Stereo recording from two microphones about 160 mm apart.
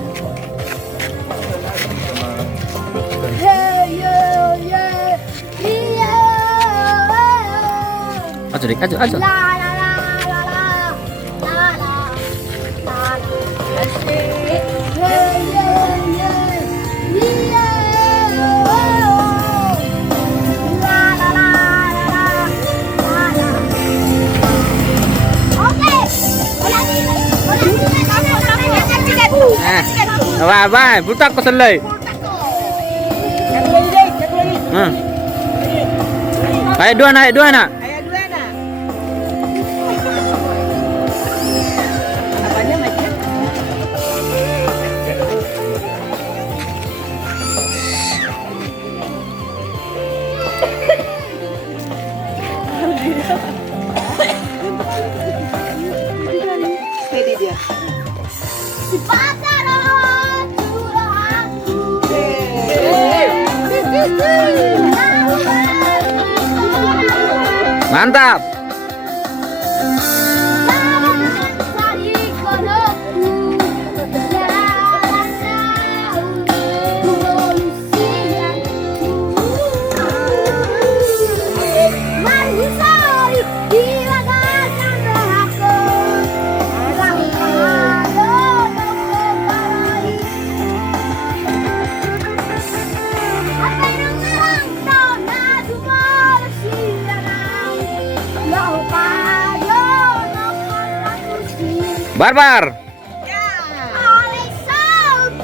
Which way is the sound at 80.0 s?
15° right (ahead or behind).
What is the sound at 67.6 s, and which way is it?
Music, 20° right (ahead or behind).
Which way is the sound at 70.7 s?
20° right (ahead or behind).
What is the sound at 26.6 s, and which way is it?
Music, 35° right (ahead or behind).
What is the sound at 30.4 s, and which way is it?
Speech, 5° left (ahead or behind).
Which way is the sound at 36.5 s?
5° left (ahead or behind).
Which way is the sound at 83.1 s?
25° right (ahead or behind).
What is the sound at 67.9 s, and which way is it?
Speech, 5° left (ahead or behind).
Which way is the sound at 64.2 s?
20° right (ahead or behind).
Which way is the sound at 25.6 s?
10° right (ahead or behind).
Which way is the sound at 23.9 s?
20° right (ahead or behind).